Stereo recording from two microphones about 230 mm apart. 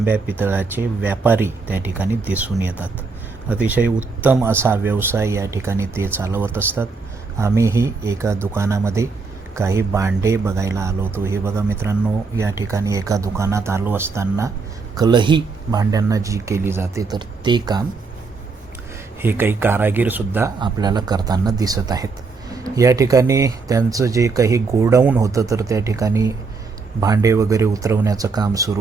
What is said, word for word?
तांब्या पितळाचे व्यापारी त्या ठिकाणी दिसून येतात. अतिशय उत्तम असा व्यवसाय या ठिकाणी ते चालवत असतात. आम्हीही एका दुकानामध्ये काही भांडे बघायला आलो होतो. हे बघा मित्रांनो, या ठिकाणी एका दुकानात आलो असताना कलही भांड्यांना जी केली जाते तर ते काम हे काही कारागीरसुद्धा आपल्याला करताना दिसत आहेत. या ठिकाणी त्यांचं जे काही गोडाऊन होतं तर त्या ठिकाणी भांडे वगैरे उतरवण्याचं काम सुरू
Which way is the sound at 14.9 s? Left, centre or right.
Centre.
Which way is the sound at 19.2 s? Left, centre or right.
Centre.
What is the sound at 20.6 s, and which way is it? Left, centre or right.
Speech, centre.